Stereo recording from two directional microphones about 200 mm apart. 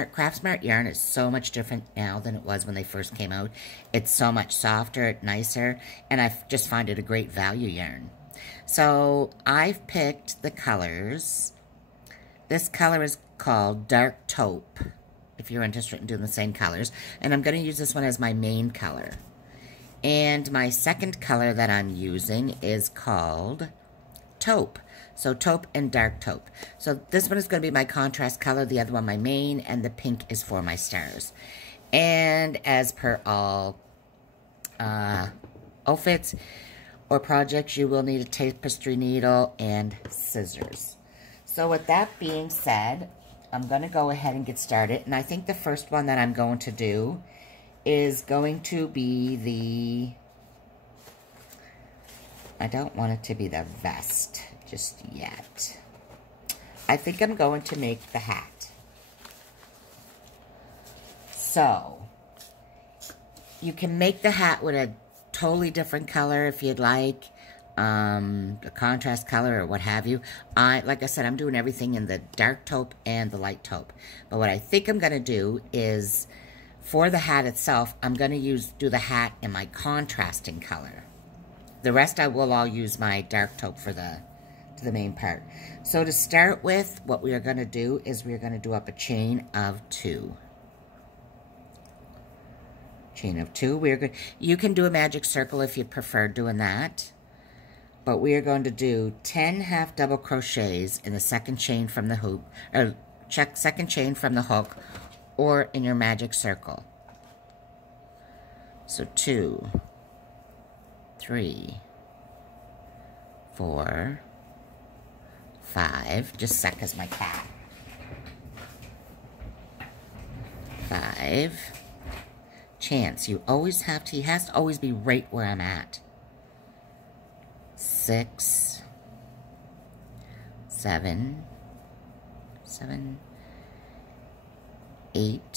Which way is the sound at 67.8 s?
55° left (ahead or behind).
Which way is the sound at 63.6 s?
40° left (ahead or behind).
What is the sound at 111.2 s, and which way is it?
Speech, 55° left (ahead or behind).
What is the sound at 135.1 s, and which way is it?
Speech, 55° left (ahead or behind).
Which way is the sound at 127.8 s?
55° left (ahead or behind).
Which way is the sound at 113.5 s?
55° left (ahead or behind).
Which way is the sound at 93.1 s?
50° left (ahead or behind).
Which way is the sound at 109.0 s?
55° left (ahead or behind).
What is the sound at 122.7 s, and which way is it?
Speech, 55° left (ahead or behind).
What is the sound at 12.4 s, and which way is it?
Speech, 55° left (ahead or behind).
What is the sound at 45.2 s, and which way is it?
Speech, 50° left (ahead or behind).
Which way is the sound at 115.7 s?
55° left (ahead or behind).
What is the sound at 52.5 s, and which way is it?
Speech, 45° left (ahead or behind).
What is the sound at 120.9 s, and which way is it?
Speech, 55° left (ahead or behind).